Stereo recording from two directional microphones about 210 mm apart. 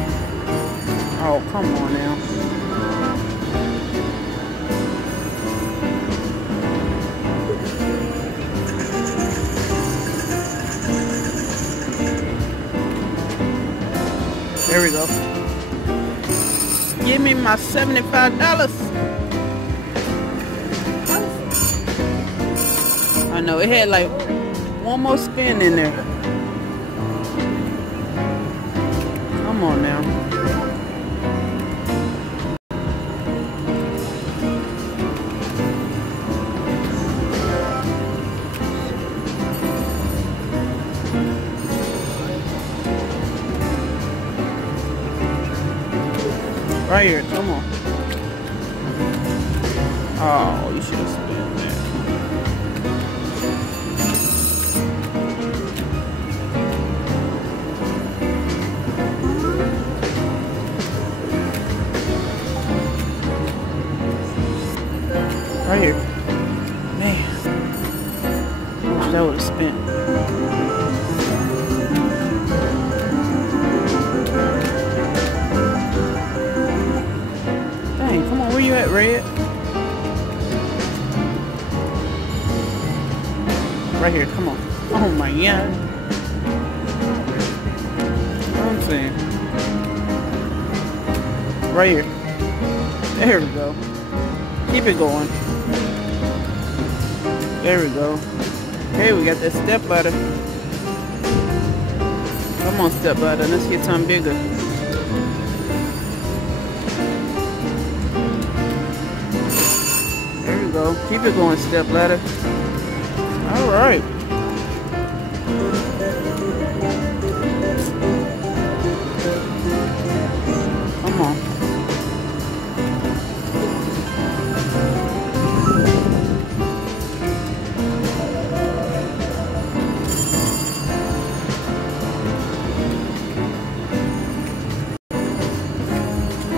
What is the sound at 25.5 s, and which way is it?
Speech, 15° left (ahead or behind).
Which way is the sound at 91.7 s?
20° left (ahead or behind).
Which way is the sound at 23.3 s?
20° left (ahead or behind).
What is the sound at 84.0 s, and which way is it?
Speech, 20° left (ahead or behind).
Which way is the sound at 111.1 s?
15° left (ahead or behind).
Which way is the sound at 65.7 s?
20° left (ahead or behind).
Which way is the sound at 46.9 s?
20° left (ahead or behind).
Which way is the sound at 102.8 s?
20° left (ahead or behind).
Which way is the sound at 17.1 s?
20° left (ahead or behind).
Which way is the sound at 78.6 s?
25° left (ahead or behind).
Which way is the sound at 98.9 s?
20° left (ahead or behind).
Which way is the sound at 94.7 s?
20° left (ahead or behind).